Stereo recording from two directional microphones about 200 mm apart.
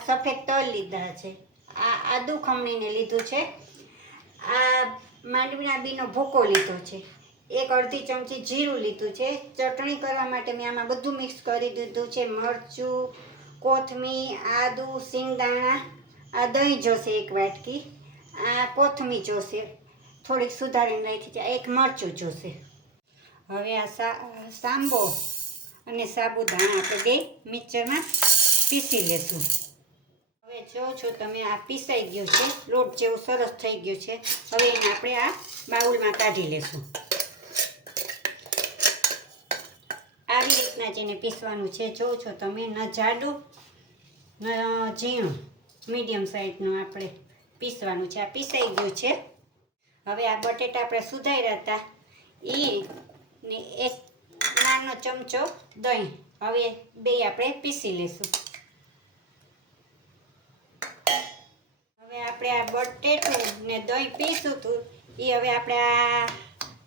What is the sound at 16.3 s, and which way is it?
A woman's voice, 45° right (ahead or behind).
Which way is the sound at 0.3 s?
40° right (ahead or behind).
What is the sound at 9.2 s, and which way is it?
A woman's voice, 50° right (ahead or behind).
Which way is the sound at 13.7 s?
50° right (ahead or behind).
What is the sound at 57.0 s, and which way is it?
Speech, 55° right (ahead or behind).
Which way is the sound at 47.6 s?
60° right (ahead or behind).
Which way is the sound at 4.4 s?
50° right (ahead or behind).